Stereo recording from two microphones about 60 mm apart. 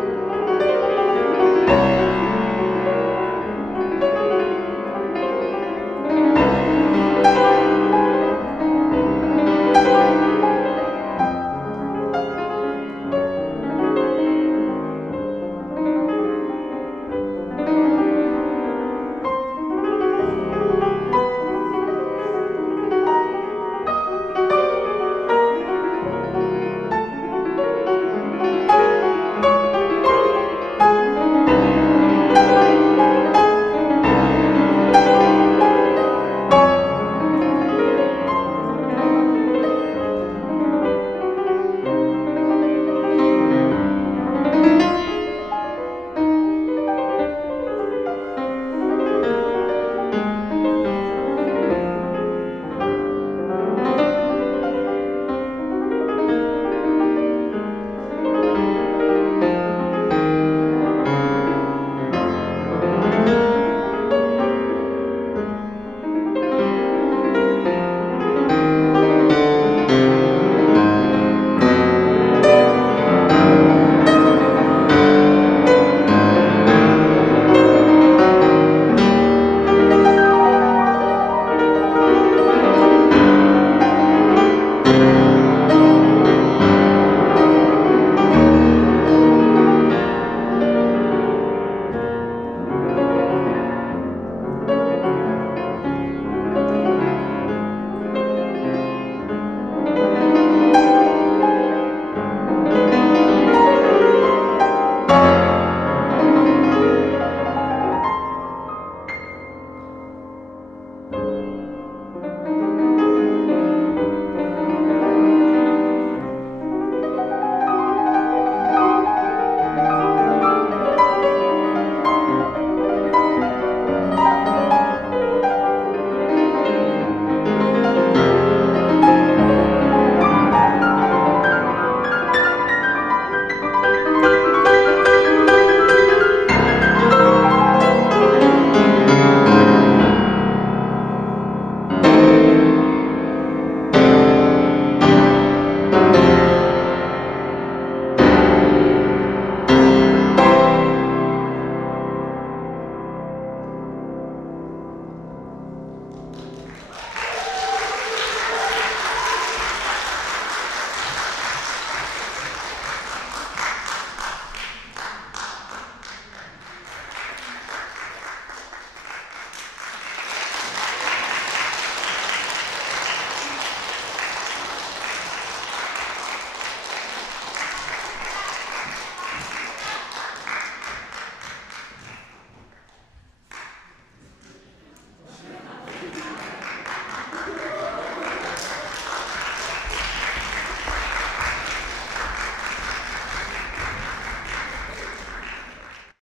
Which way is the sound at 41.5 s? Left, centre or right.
Centre.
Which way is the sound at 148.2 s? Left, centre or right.
Centre.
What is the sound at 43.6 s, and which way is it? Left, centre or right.
Music, centre.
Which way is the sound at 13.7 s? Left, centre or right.
Centre.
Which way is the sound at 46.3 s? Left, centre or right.
Centre.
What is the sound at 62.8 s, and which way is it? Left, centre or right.
Music, centre.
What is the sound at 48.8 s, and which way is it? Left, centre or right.
Music, centre.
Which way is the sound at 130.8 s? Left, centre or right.
Centre.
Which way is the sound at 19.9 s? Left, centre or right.
Centre.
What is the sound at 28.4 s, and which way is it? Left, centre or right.
Music, centre.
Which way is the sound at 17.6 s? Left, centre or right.
Centre.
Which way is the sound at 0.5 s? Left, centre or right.
Centre.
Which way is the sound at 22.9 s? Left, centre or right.
Centre.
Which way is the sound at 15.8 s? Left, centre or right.
Centre.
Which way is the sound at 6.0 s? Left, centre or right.
Centre.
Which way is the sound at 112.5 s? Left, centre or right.
Centre.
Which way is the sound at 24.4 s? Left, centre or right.
Centre.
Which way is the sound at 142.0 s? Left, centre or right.
Centre.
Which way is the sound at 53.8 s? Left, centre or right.
Centre.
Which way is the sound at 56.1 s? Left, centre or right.
Centre.